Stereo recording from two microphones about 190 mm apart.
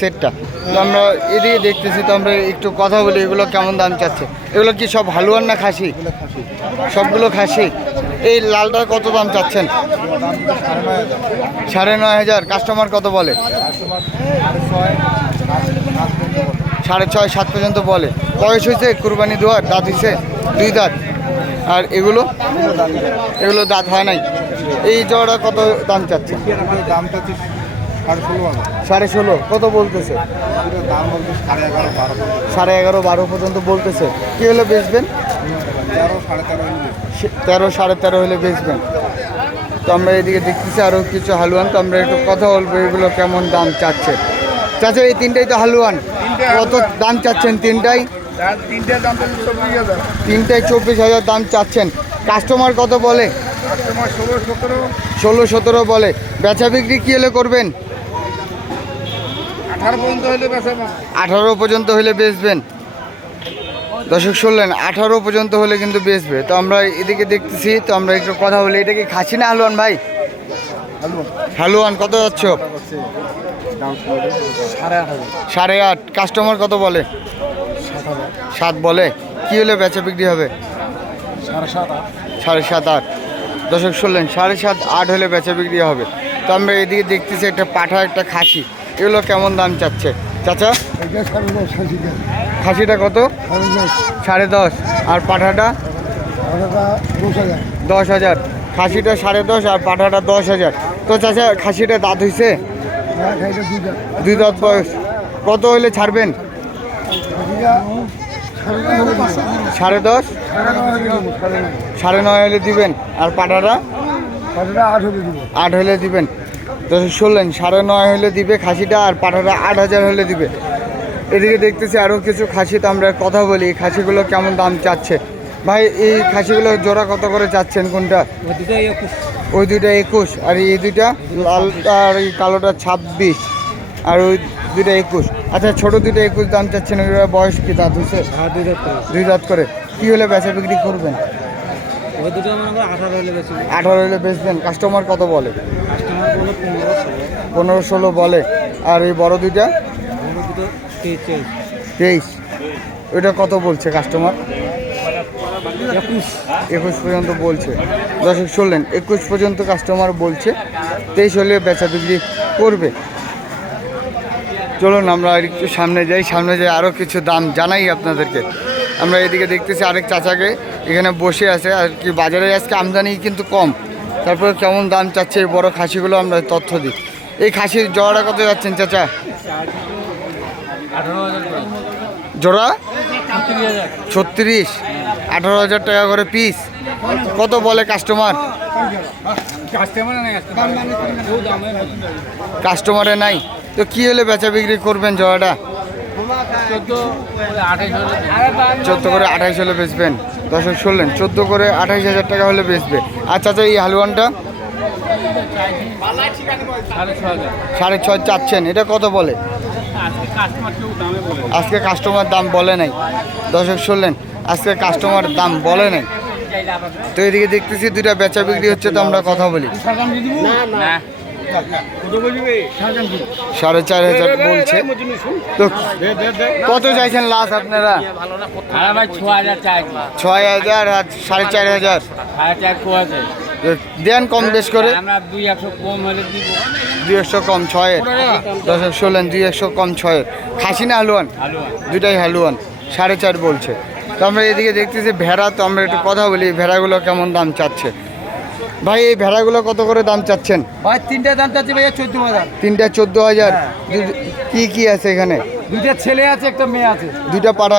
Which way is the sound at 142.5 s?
60° right (ahead or behind).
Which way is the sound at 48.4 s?
15° left (ahead or behind).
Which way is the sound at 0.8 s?
5° left (ahead or behind).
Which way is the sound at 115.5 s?
10° right (ahead or behind).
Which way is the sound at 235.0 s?
30° left (ahead or behind).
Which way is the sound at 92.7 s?
5° right (ahead or behind).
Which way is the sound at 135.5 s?
10° right (ahead or behind).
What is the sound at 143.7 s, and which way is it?
A man's voice, 10° right (ahead or behind).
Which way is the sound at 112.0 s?
5° right (ahead or behind).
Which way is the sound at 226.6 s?
10° left (ahead or behind).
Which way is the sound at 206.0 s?
40° left (ahead or behind).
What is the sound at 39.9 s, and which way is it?
Speech, centre (ahead or behind).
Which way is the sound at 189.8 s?
50° left (ahead or behind).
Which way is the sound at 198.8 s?
5° right (ahead or behind).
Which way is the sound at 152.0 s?
10° right (ahead or behind).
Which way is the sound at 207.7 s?
5° right (ahead or behind).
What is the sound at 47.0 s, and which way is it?
Speech, 5° right (ahead or behind).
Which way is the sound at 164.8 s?
5° right (ahead or behind).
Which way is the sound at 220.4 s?
40° right (ahead or behind).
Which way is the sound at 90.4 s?
15° right (ahead or behind).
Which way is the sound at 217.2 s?
5° right (ahead or behind).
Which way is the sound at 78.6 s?
Centre (ahead or behind).